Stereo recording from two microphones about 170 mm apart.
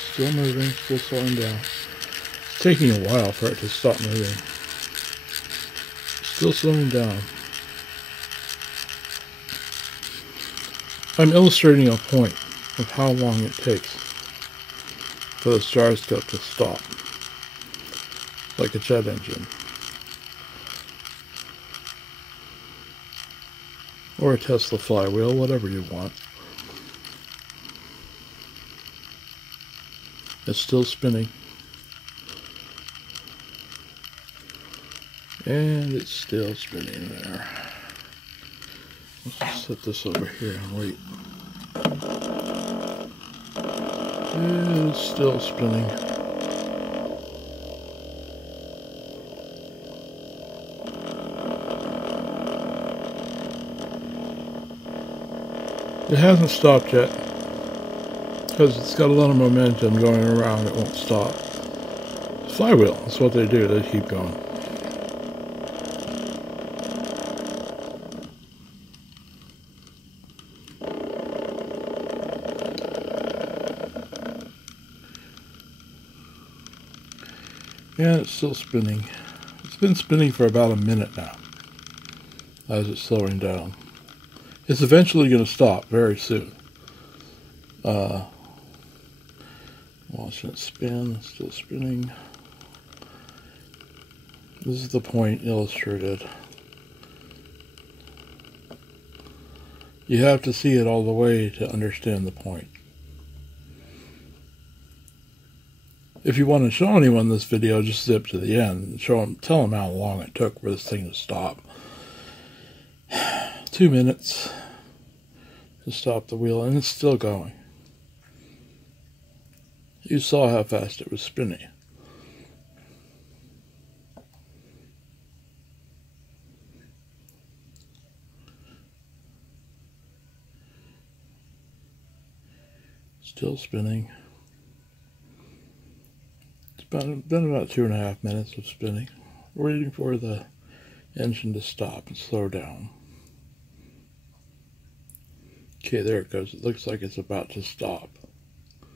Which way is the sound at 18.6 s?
5° left (ahead or behind).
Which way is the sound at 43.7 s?
10° left (ahead or behind).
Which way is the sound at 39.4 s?
5° left (ahead or behind).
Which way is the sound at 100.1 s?
5° left (ahead or behind).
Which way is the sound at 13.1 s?
15° left (ahead or behind).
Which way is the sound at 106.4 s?
5° left (ahead or behind).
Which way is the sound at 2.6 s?
5° left (ahead or behind).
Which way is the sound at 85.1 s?
5° left (ahead or behind).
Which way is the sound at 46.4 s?
15° left (ahead or behind).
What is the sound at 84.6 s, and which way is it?
Speech, 5° left (ahead or behind).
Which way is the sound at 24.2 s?
Centre (ahead or behind).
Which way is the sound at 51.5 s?
10° left (ahead or behind).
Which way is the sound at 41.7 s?
15° left (ahead or behind).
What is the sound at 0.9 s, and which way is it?
Speech, 10° left (ahead or behind).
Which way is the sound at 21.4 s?
15° left (ahead or behind).